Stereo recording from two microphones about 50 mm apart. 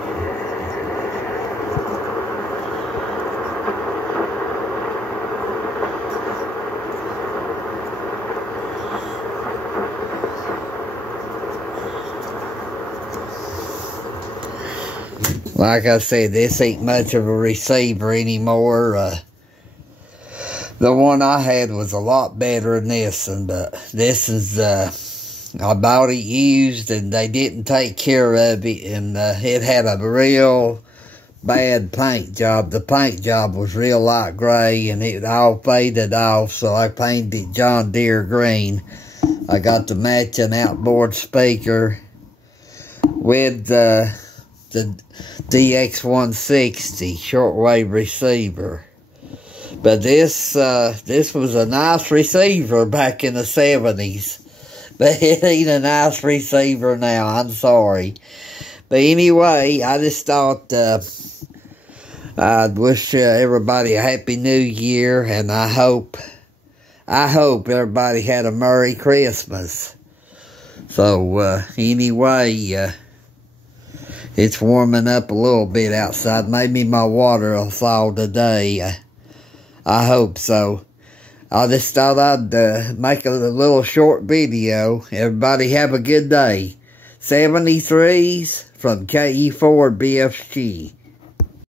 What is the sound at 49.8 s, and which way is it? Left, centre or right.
Speech, centre.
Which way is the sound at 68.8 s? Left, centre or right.
Right.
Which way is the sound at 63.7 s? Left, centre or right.
Right.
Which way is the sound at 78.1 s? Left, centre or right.
Centre.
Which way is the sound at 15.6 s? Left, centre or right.
Centre.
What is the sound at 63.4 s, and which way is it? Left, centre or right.
Speech, right.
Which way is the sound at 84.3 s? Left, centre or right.
Centre.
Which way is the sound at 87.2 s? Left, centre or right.
Left.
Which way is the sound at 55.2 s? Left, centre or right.
Left.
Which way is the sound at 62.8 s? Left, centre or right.
Right.